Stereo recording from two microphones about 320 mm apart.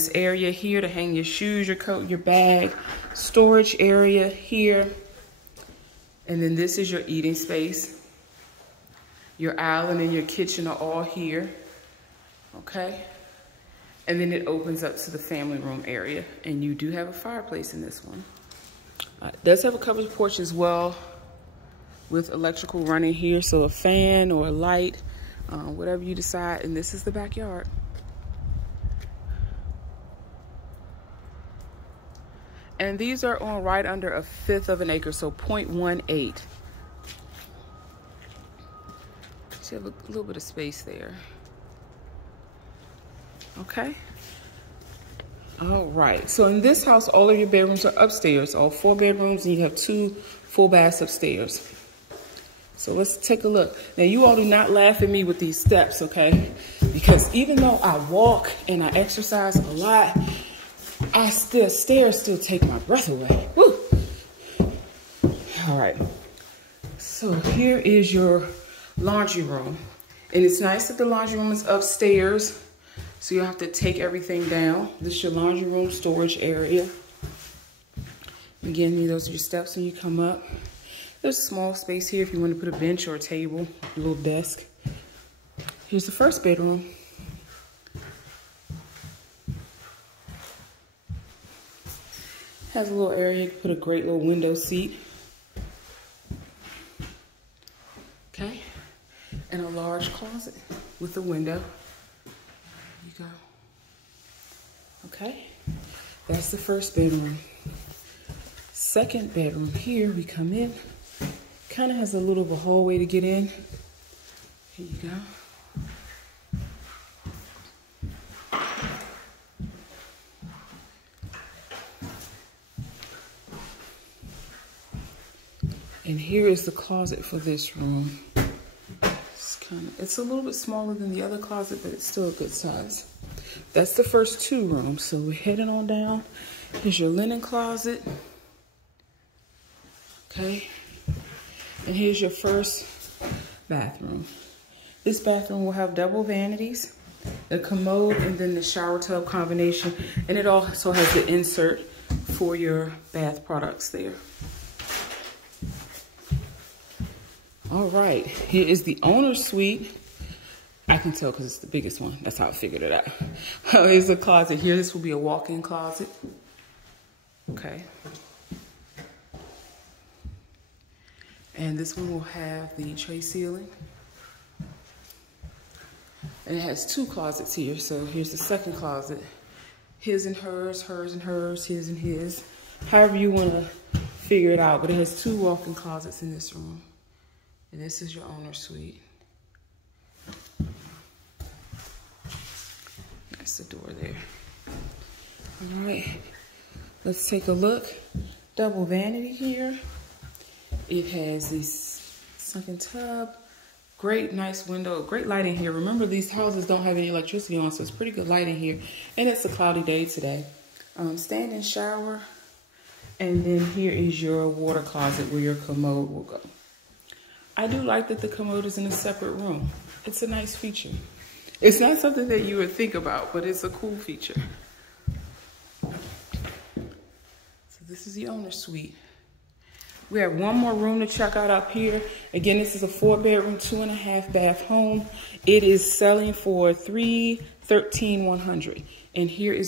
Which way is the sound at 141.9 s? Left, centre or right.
Right.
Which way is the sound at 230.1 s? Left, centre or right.
Centre.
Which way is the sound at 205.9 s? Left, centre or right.
Right.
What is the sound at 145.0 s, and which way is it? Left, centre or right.
Speech, right.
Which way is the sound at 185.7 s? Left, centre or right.
Centre.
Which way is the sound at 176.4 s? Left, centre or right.
Centre.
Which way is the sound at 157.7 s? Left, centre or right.
Right.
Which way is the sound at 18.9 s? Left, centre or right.
Centre.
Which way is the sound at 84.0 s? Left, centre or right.
Right.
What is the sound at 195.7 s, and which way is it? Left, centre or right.
A woman's voice, right.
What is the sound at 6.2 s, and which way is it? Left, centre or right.
Speech, centre.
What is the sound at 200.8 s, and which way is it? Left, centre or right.
Speech, centre.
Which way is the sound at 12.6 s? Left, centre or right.
Centre.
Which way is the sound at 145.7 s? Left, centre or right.
Centre.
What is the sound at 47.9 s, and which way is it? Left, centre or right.
Speech, right.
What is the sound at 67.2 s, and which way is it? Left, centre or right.
Speech, right.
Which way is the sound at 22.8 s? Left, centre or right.
Centre.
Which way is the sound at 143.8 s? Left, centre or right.
Right.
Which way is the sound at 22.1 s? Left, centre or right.
Centre.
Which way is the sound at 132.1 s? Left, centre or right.
Right.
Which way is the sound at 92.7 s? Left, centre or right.
Centre.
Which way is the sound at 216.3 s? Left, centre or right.
Centre.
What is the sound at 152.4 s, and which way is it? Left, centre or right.
Speech, centre.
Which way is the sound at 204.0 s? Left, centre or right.
Centre.